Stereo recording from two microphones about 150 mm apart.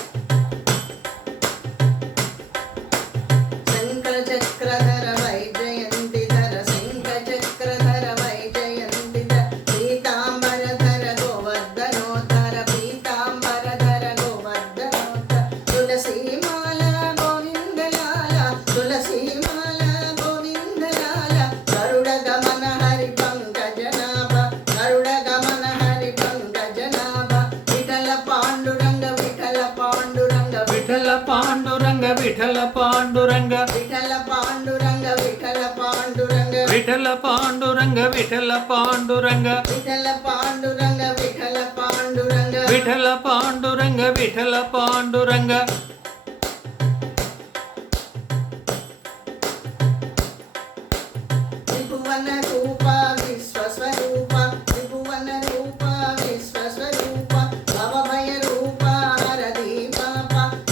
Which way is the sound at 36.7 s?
Centre (ahead or behind).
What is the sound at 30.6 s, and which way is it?
Music, centre (ahead or behind).